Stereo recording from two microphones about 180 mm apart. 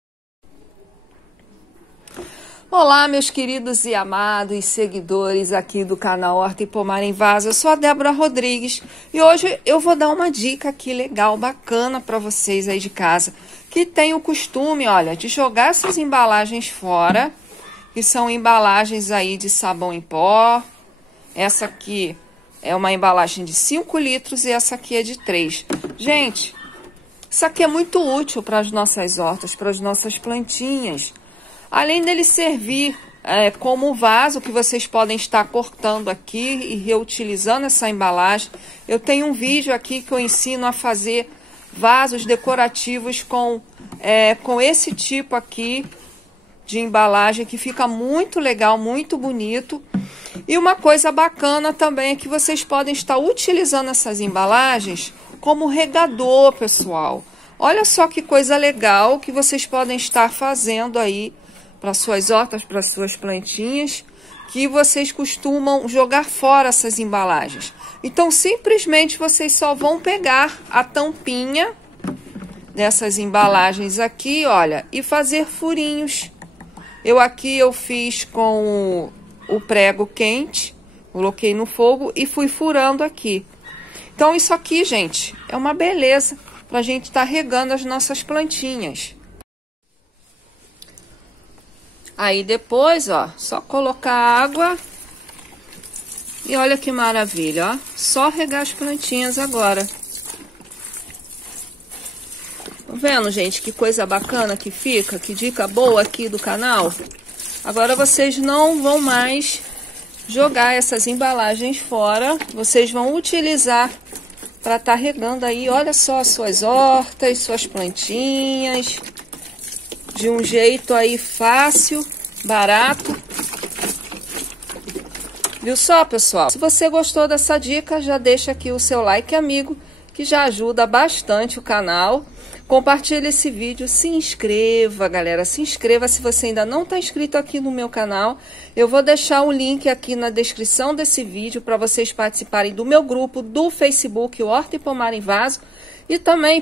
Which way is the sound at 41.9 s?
5° left (ahead or behind).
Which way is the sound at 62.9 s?
10° right (ahead or behind).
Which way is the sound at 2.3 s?
5° left (ahead or behind).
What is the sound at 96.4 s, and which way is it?
Speech, centre (ahead or behind).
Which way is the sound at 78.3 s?
15° left (ahead or behind).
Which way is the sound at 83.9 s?
5° right (ahead or behind).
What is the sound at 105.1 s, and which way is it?
Speech, centre (ahead or behind).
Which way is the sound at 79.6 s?
Centre (ahead or behind).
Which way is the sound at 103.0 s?
Centre (ahead or behind).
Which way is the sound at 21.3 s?
5° left (ahead or behind).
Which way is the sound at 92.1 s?
Centre (ahead or behind).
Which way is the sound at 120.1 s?
Centre (ahead or behind).